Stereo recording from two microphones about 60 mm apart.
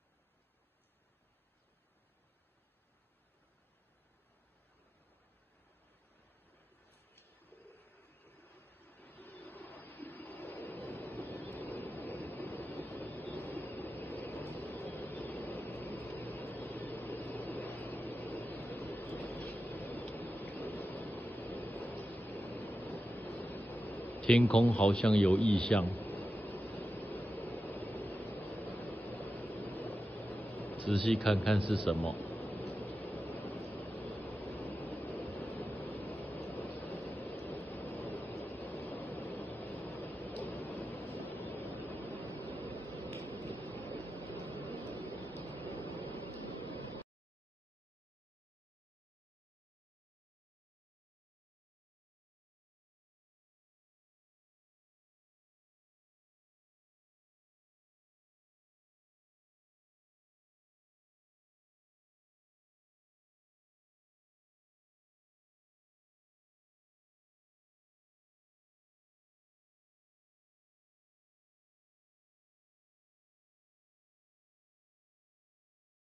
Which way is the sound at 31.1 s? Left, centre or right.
Centre.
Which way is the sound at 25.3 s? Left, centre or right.
Left.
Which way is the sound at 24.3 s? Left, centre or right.
Centre.